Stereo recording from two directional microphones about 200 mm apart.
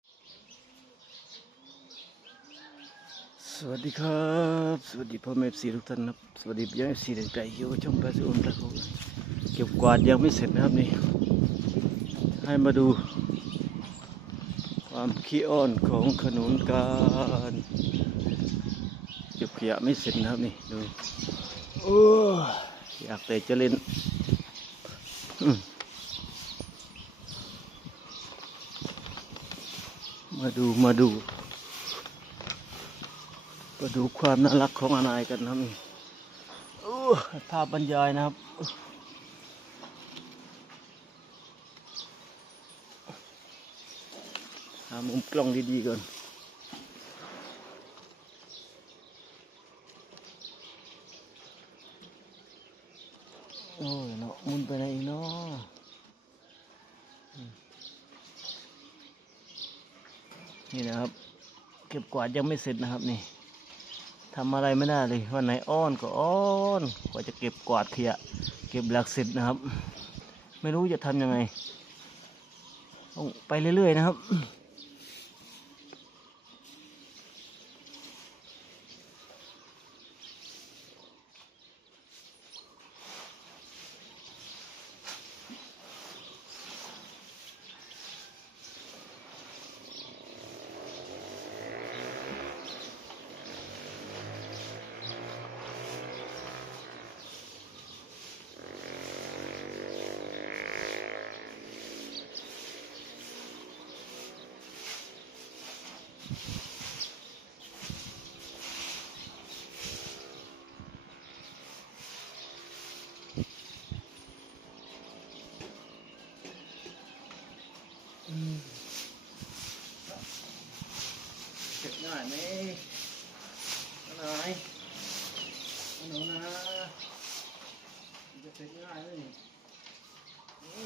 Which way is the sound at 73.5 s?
5° left (ahead or behind).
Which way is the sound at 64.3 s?
5° left (ahead or behind).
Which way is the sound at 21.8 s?
30° left (ahead or behind).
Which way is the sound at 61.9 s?
5° left (ahead or behind).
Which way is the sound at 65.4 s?
5° left (ahead or behind).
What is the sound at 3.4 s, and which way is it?
Speech, centre (ahead or behind).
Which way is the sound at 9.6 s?
5° right (ahead or behind).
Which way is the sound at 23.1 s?
Centre (ahead or behind).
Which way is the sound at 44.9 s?
5° right (ahead or behind).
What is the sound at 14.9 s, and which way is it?
Speech, 5° left (ahead or behind).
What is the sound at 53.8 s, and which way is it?
Bird, 25° left (ahead or behind).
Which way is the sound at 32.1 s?
15° left (ahead or behind).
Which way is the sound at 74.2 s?
25° left (ahead or behind).